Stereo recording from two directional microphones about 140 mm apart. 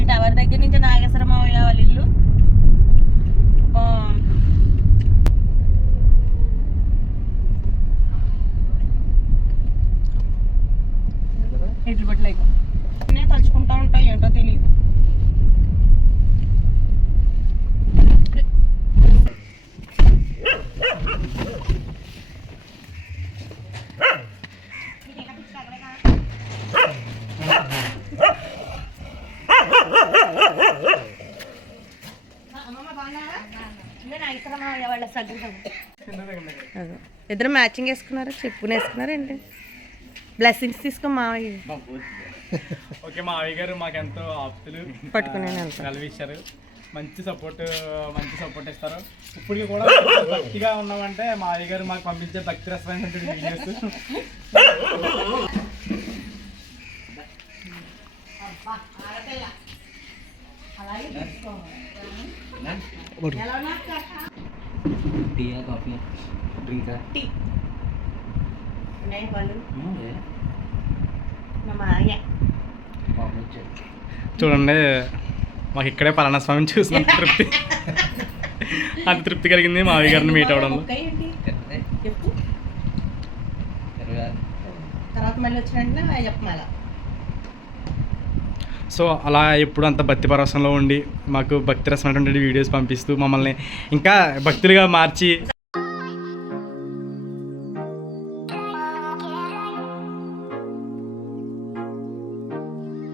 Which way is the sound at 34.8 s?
15° left (ahead or behind).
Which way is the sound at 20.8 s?
30° right (ahead or behind).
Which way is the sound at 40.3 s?
10° right (ahead or behind).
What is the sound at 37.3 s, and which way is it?
Speech, 5° right (ahead or behind).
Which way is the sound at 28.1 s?
55° right (ahead or behind).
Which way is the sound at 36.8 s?
5° left (ahead or behind).